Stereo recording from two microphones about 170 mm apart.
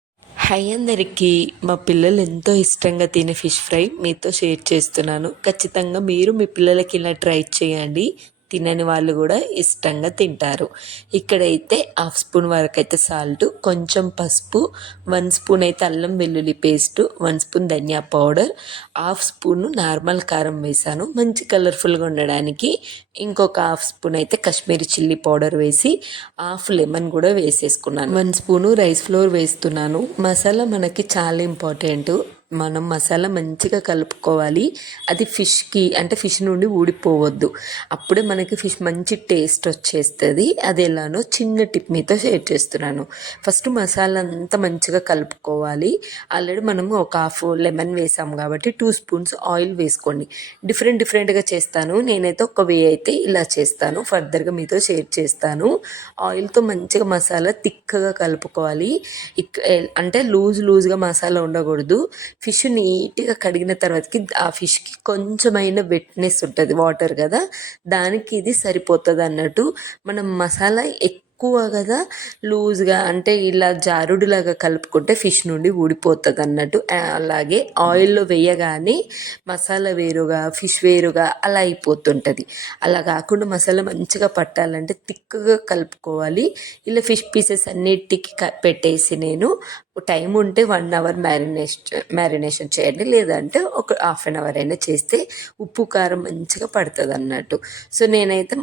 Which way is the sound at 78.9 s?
20° right (ahead or behind).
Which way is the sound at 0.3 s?
50° right (ahead or behind).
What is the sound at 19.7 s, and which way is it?
Speech, 35° right (ahead or behind).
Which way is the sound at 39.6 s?
25° right (ahead or behind).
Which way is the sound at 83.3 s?
15° right (ahead or behind).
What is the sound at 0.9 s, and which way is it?
A woman's voice, 45° right (ahead or behind).